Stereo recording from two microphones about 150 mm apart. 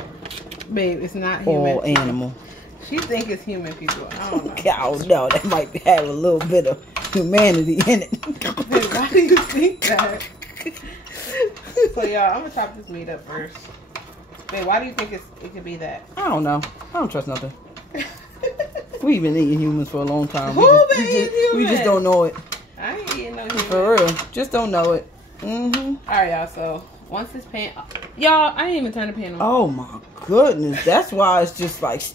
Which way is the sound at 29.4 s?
20° left (ahead or behind).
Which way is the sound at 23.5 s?
15° left (ahead or behind).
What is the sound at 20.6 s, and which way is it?
Speech, 60° left (ahead or behind).